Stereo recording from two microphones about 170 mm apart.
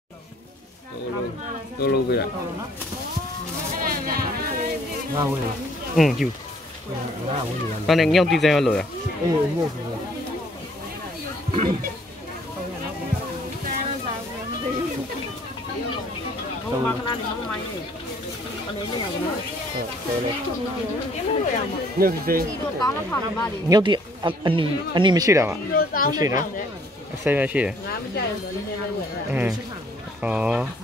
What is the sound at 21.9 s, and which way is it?
Speech, 60° right (ahead or behind).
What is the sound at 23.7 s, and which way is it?
Speech, 25° right (ahead or behind).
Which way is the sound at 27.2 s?
10° right (ahead or behind).